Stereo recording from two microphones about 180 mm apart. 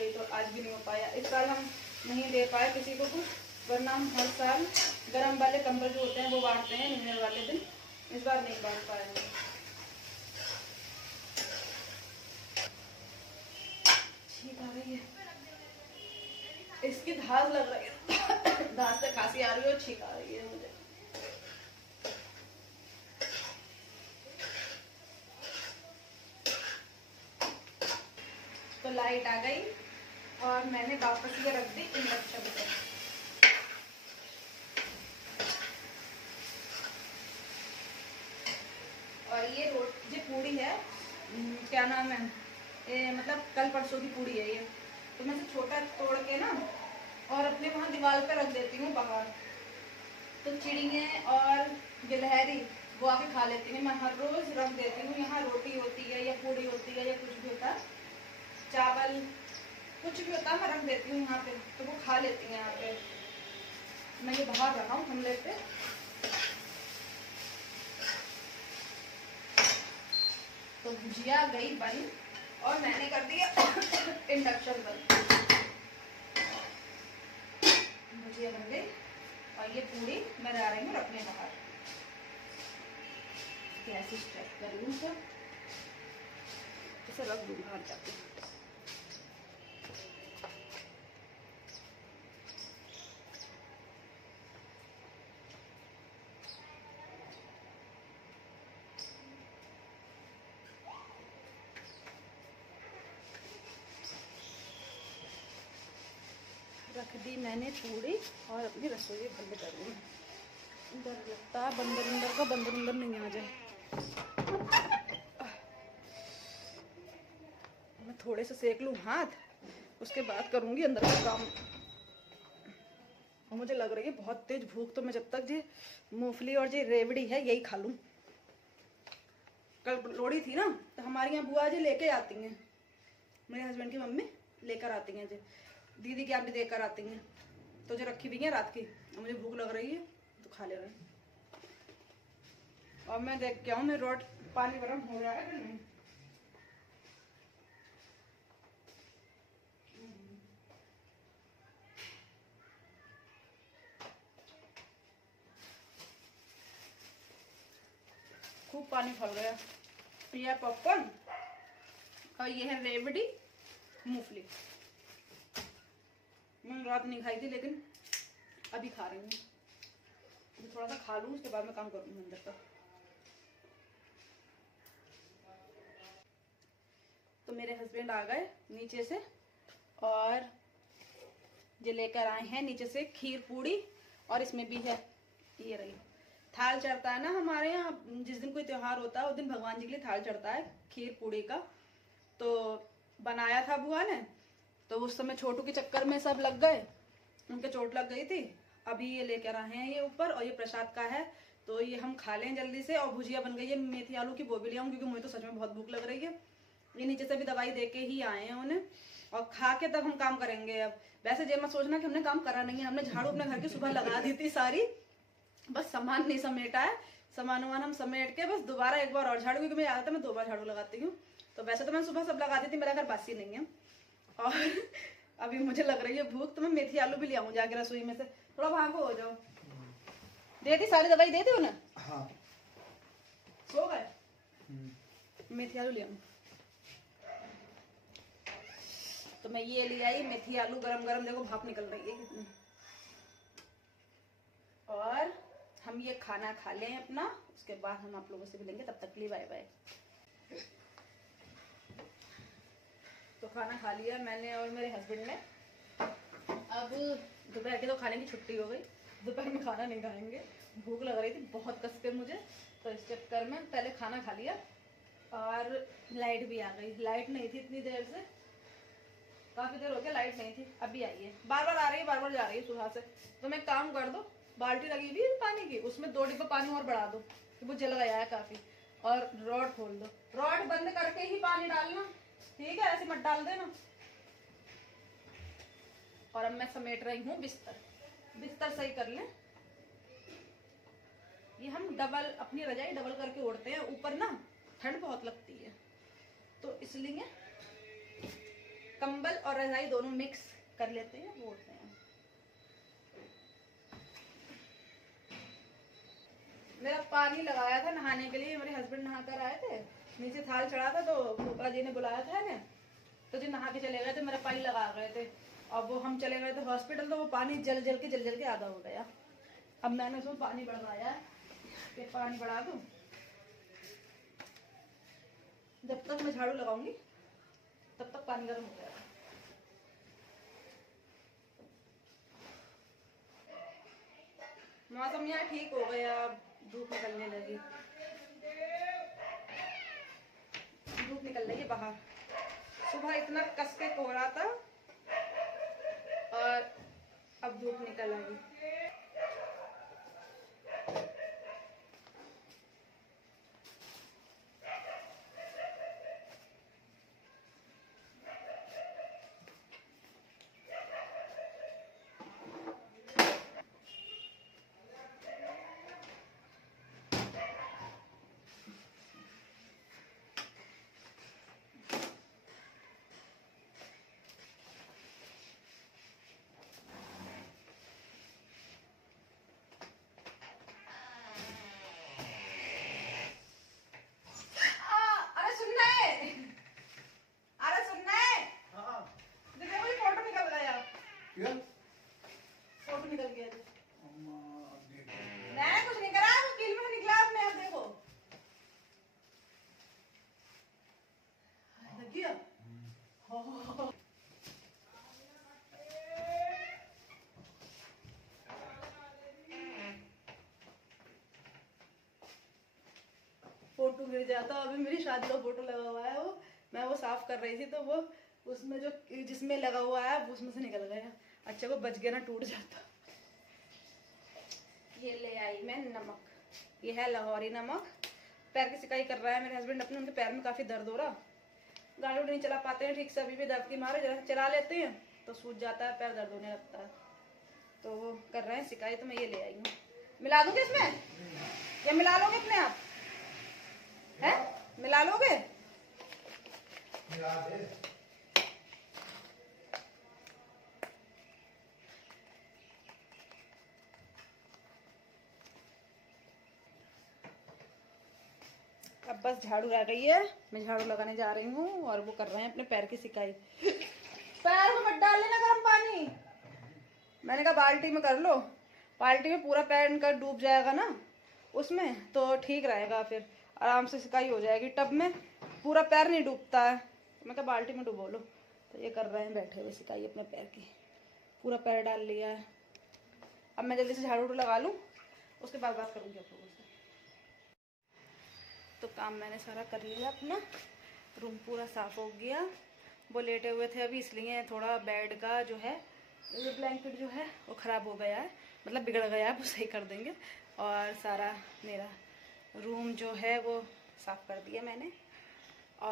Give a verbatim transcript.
तो आज भी नहीं हो पाया। इस साल हम नहीं दे पाए किसी को कुछ, वरना हम हर साल गर्म वाले कंबल जो होते हैं वो बांटते हैं न्यू ईयर वाले दिन। इस बार नहीं बांट पाए हैं। ठीक आ रही है, इसकी धार लग रही है, धार से खांसी आ रही है और छींक आ रही है मुझे। तो लाइट आ गई और मैंने वापस ये रख दी इंडक्शन पे। और ये रोटी जो पूड़ी है, क्या नाम है, ये मतलब कल परसों की पूड़ी है ये, तो मैं इसे छोटा तोड़ के ना और अपने वहाँ दीवार पे रख देती हूँ बाहर, तो चिड़ियाँ और गिलहरी वो आके खा लेती हैं। मैं हर रोज़ रख देती हूँ। यहाँ रोटी होती है या पूड़ी होती है या कुछ भी होता है, चावल कुछ भी होता है, मैं रख देती हूँ यहाँ पे, तो वो खा लेती हैं यहाँ पे। मैं ये बाहर रखा हूँ गमले पे। तो भुजिया गई बंद और मैंने कर दिया इंडक्शन बंद। भुजिया बन गई और ये पूरी मैं जा रही हूँ रखने बाहर। कैसे चेक कर लूँ सब, इसे रख दूँ बाहर जाके। रख दी मैंने पूरी और अपनी रसोई बंद कर दी। डर लगता है बंदर अंदर का, बंदर अंदर नहीं आ जाए। मैं थोड़े से सेक लूँ हाथ, उसके बाद करूँगी अंदर का काम। और मुझे लग रही है बहुत तेज भूख, तो मैं जब तक ये मूंगफली और ये रेवड़ी है यही खा लूँ। कल लोहड़ी थी ना, तो हमारी यहाँ बुआ जी लेके आती हैं, मेरे हस्बैंड की मम्मी लेकर आती हैं जी, दीदी की आप भी देकर आती हैं, तो जो रखी हुई है रात की। मुझे भूख लग रही है तो खा ले रहे हैं। और मैं देख के आऊँ मेरी रोट पानी गर्म हो रहा है कि नहीं। खूब पानी फल गया। ये पॉपकॉर्न और ये है रेवड़ी मूंगफली। मैंने रात नहीं खाई थी लेकिन अभी खा रही हूँ। थोड़ा सा खा लूँ, उसके बाद मैं काम करूँगी अंदर का। तो मेरे हस्बैंड आ गए नीचे से और जो लेकर आए हैं नीचे से खीर पूड़ी, और इसमें भी है ये रही थाल चढ़ता है ना हमारे यहाँ, जिस दिन कोई त्योहार होता है उस दिन भगवान जी के लिए थाल चढ़ता है खीर पूड़ी का। तो बनाया था बुआ ने, तो उस समय छोटू के चक्कर में सब लग गए, उनके चोट लग गई थी। अभी ये लेकर आए हैं ये ऊपर, और ये प्रसाद का है, तो ये हम खा लें जल्दी से। और भुजिया बन गई है मेथी आलू की, वो भी ले आऊँ क्योंकि मुझे तो सच में बहुत भूख लग रही है। ये नीचे से भी दवाई दे के ही आए हैं उन्हें, और खा के तब हम काम करेंगे। अब वैसे जे मत सोचना कि हमने काम करा नहीं है, हमने झाड़ू अपने घर की सुबह लगा दी थी सारी, बस सामान नहीं समेटा है। सामान वामान हम समेट के बस दोबारा एक बार और झाड़ू, क्योंकि मैं आता मैं दो बार झाड़ू लगाती हूँ। तो वैसे तो मैं सुबह सब लगा दी थी, मेरा घर बासी नहीं है। और अभी मुझे लग रही है भूख, तो मैं मेथी आलू भी ले आऊँ जाके रसोई में से। थोड़ा वहां को हो जाओ। दे दी सारी दवाई, दे दी उन्हें? हाँ। सो गए? मेथी आलू ले आऊँ। तो मैं ये ले आई मेथी आलू गरम गरम, देखो भाप निकल रही है कितनी। और हम ये खाना खा लें अपना, उसके बाद हम आप लोगों से मिलेंगे। तब तक के लिए बाय बाय। तो खाना खा लिया मैंने और मेरे हस्बैंड ने। अब दोपहर के तो खाने की छुट्टी हो गई, दोपहर में खाना नहीं खाएंगे। भूख लग रही थी बहुत कस के मुझे, तो इस चक्कर में पहले खाना खा लिया। और लाइट भी आ गई, लाइट नहीं थी इतनी देर से, काफी देर हो गया, लाइट नहीं थी, अभी आई है। बार बार आ रही है, बार बार जा रही है सुबह से। तो मैं काम कर दो, बाल्टी लगी हुई है पानी की, उसमें दो डिब्बा पानी और बढ़ा दो कि वो जल गया है काफी, और रॉड खोल दो। रॉड बंद करके ही पानी डालना, ठीक है, ऐसे मत डाल देना। और अब मैं समेट रही हूँ बिस्तर। बिस्तर सही कर लें। ये हम डबल, अपनी रजाई डबल करके ओढ़ते हैं, ऊपर ना ठंड बहुत लगती है, तो इसलिए कंबल और रजाई दोनों मिक्स कर लेते हैं, वो ओढ़ते हैं। मेरा पानी लगाया था नहाने के लिए, मेरे हस्बैंड नहा कर आए थे, नीचे थाल चढ़ा था, तो फूफा जी ने बुलाया था ना, तो जो नहा के चले गए थे, मेरा पानी लगा गए थे। अब वो हम चले गए थे हॉस्पिटल, तो वो पानी जल जल के जल जल के आधा हो गया। अब मैंने उसमें पानी बढ़ाया है कि पानी बढ़ा दूं, जब तक मैं झाड़ू लगाऊंगी तब तक पानी गर्म हो जाएगा। मौसम यहाँ ठीक हो गया, धूप निकलने लगी, धूप निकल रही है बाहर। सुबह इतना कस के कोहरा था और अब धूप निकल आई। फोटो निकल गया था। मैंने कुछ नहीं करा, कील में निकला आपने, आप देखो। देखिए फोटो गिर जाता। अभी मेरी शादी का फोटो लगा हुआ है, वो मैं वो साफ कर रही थी, तो वो उसमें जो जिसमें लगा हुआ है उसमें से निकल गया। अच्छा वो बच गया ना, टूट जाता। ये ले आई मैं नमक, ये है लाहौरी नमक। पैर की सिकाई कर रहा है मेरे हस्बैंड अपने, उनके पैर में काफ़ी दर्द हो रहा, गाड़ी उड़ी नहीं चला पाते हैं ठीक से, अभी भी दर्द की मारे, जरा चला लेते हैं तो सूज जाता है, पैर दर्द होने लगता है, तो वो कर रहे हैं सिकाई। तो मैं ये ले आई हूँ, मिला दूँगी इसमें, या मिला लोगे अपने आप? है मिला लोगे? मिला दे। अब बस झाड़ू रह गई है, मैं झाड़ू लगाने जा रही हूँ, और वो कर रहे हैं अपने पैर की सिकाई। पैर में मत डाल लेना गर्म पानी, मैंने कहा बाल्टी में कर लो, बाल्टी में पूरा पैर इनका डूब जाएगा ना उसमें, तो ठीक रहेगा, फिर आराम से सिकाई हो जाएगी। टब में पूरा पैर नहीं डूबता है, मैं कहा बाल्टी में डुबो लो। तो ये कर रहे हैं बैठे हुए सिकाई अपने पैर की, पूरा पैर डाल लिया है। अब मैं जल्दी से झाड़ू लगा लूँ, उसके बाद बात करूँगी आप लोगों से। तो काम मैंने सारा कर लिया अपना, रूम पूरा साफ़ हो गया। वो लेटे हुए थे अभी, इसलिए थोड़ा बेड का जो है ब्लैंकेट जो है वो ख़राब हो गया है, मतलब बिगड़ गया है, वो सही कर देंगे। और सारा मेरा रूम जो है वो साफ़ कर दिया मैंने।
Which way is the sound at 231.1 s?
35° left (ahead or behind).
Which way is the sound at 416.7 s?
Centre (ahead or behind).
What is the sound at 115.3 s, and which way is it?
Music, 5° right (ahead or behind).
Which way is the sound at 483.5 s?
Centre (ahead or behind).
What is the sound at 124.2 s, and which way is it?
Speech, centre (ahead or behind).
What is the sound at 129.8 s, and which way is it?
Speech, centre (ahead or behind).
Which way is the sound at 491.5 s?
15° right (ahead or behind).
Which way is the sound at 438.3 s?
Centre (ahead or behind).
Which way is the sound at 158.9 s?
Centre (ahead or behind).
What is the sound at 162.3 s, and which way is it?
A woman's voice, centre (ahead or behind).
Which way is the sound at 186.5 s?
5° right (ahead or behind).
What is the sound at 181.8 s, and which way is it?
Speech, 35° left (ahead or behind).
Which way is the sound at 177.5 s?
10° right (ahead or behind).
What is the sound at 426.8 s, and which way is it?
A woman's voice, 5° right (ahead or behind).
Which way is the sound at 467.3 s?
15° right (ahead or behind).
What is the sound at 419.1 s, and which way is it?
A woman's voice, centre (ahead or behind).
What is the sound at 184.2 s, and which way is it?
A woman's voice, 25° left (ahead or behind).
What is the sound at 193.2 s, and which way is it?
A woman's voice, 5° right (ahead or behind).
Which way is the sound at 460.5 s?
20° right (ahead or behind).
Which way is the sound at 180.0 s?
35° left (ahead or behind).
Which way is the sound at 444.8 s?
15° right (ahead or behind).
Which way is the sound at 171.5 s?
5° right (ahead or behind).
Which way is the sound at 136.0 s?
Centre (ahead or behind).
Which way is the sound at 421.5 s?
5° right (ahead or behind).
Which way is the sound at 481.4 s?
30° right (ahead or behind).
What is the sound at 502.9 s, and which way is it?
Speech, 5° right (ahead or behind).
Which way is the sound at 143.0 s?
5° left (ahead or behind).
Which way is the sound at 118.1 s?
Centre (ahead or behind).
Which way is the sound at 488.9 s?
10° right (ahead or behind).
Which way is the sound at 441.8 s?
15° right (ahead or behind).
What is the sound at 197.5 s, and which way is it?
A woman's voice, centre (ahead or behind).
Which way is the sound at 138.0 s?
Centre (ahead or behind).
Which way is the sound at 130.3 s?
10° left (ahead or behind).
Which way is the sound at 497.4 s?
10° right (ahead or behind).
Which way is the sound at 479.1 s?
15° right (ahead or behind).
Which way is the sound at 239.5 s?
25° right (ahead or behind).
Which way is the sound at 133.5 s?
Centre (ahead or behind).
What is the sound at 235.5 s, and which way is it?
A woman's voice, 15° right (ahead or behind).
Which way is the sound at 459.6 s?
35° left (ahead or behind).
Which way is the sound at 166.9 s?
Centre (ahead or behind).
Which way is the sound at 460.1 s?
30° left (ahead or behind).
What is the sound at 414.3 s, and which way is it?
A woman's voice, 5° right (ahead or behind).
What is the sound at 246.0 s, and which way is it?
A woman's voice, 10° right (ahead or behind).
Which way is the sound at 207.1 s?
Centre (ahead or behind).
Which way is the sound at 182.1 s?
15° left (ahead or behind).